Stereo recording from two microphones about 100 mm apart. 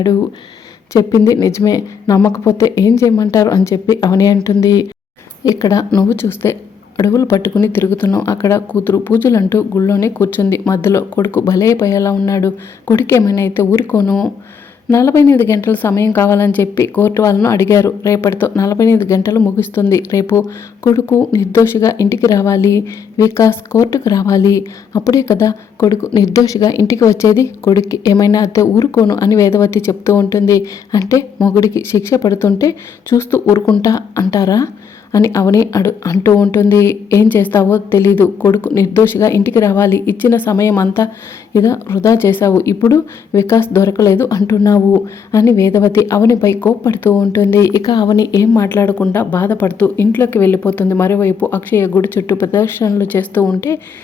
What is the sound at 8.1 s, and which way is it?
A woman's voice, 30° left (ahead or behind).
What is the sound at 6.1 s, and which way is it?
A woman's voice, 25° left (ahead or behind).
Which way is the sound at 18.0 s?
30° left (ahead or behind).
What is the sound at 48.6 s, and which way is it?
Speech, 25° left (ahead or behind).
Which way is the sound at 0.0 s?
30° left (ahead or behind).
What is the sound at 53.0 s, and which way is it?
Speech, 20° left (ahead or behind).